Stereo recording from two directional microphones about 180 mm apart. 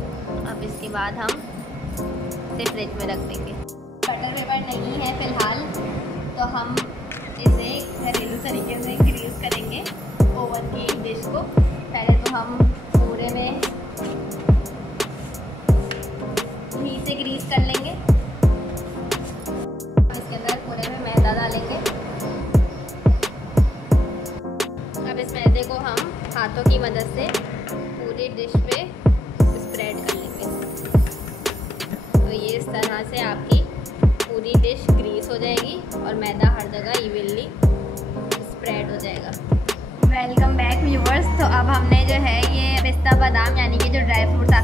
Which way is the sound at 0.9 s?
Centre (ahead or behind).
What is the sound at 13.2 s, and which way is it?
Music, 20° left (ahead or behind).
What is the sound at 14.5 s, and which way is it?
Music, centre (ahead or behind).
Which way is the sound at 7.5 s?
35° left (ahead or behind).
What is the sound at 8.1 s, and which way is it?
Music, centre (ahead or behind).